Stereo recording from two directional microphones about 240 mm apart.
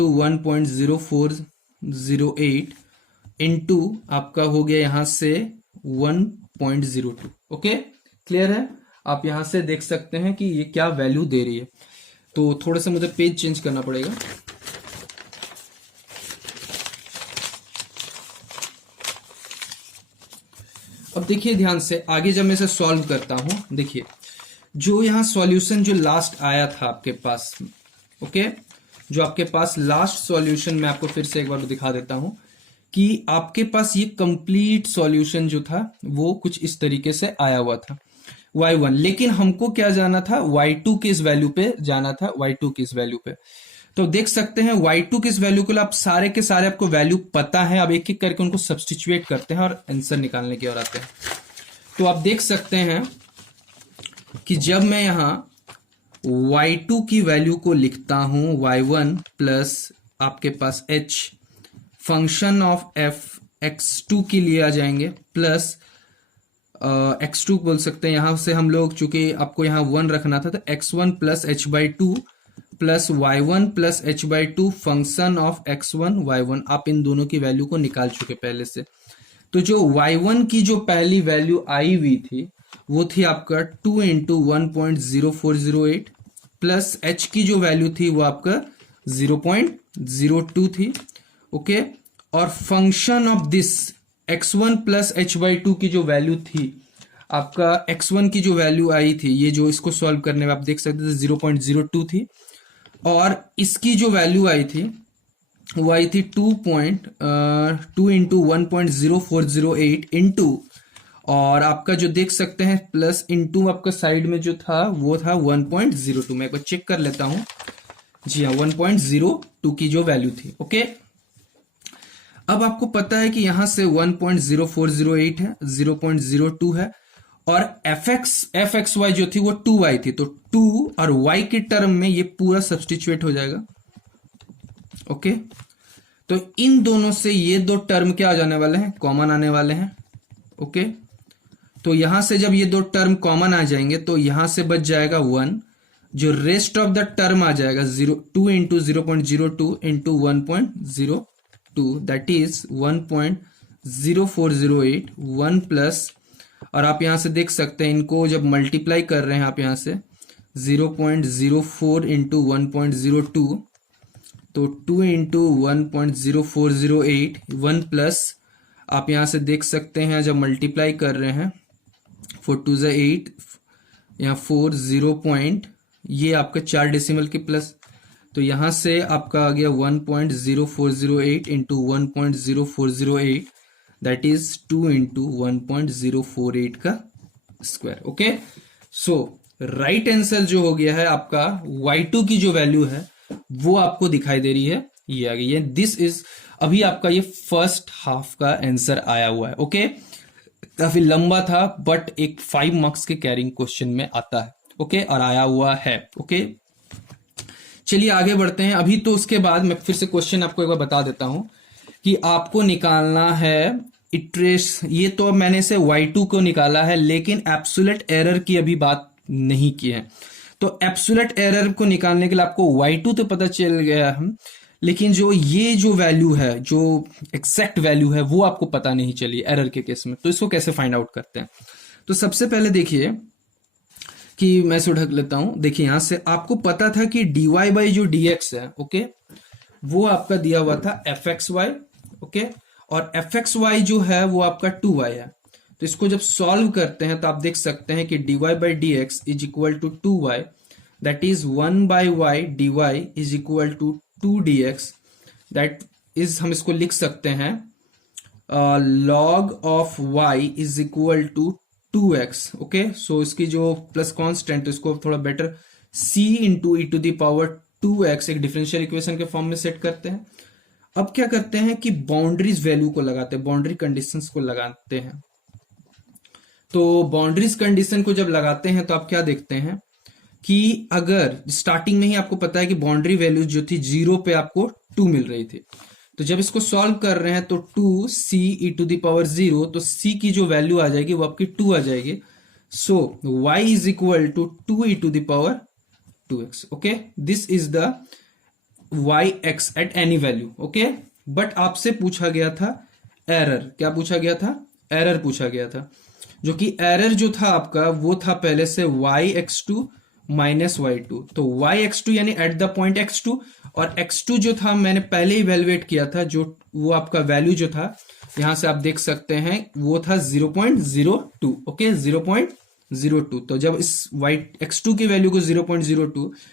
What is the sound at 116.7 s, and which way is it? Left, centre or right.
Speech, left.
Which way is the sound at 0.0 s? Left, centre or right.
Left.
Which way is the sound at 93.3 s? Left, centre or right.
Left.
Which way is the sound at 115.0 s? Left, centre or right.
Left.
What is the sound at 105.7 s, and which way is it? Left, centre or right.
Speech, left.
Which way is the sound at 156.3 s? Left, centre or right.
Left.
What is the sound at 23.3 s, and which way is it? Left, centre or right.
Speech, left.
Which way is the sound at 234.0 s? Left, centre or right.
Left.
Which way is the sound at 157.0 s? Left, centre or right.
Left.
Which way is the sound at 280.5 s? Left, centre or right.
Left.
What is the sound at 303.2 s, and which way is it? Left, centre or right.
Speech, left.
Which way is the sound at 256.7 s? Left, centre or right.
Left.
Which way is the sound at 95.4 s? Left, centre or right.
Left.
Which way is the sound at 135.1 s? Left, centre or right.
Left.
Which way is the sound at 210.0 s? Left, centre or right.
Left.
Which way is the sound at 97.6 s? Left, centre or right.
Left.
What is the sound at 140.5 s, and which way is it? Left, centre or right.
Speech, left.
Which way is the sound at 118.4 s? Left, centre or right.
Left.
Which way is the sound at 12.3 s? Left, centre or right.
Left.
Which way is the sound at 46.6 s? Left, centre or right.
Left.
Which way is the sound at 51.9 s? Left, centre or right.
Left.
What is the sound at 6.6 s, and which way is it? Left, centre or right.
Speech, left.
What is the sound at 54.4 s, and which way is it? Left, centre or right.
Speech, left.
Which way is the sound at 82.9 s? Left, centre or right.
Left.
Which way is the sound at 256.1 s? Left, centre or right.
Left.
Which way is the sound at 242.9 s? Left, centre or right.
Left.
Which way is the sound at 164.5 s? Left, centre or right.
Left.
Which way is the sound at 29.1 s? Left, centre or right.
Left.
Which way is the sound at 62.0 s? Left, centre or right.
Left.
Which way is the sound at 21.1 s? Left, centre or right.
Left.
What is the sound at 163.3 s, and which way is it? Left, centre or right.
Speech, left.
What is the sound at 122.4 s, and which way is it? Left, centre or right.
Speech, left.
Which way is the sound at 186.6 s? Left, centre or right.
Left.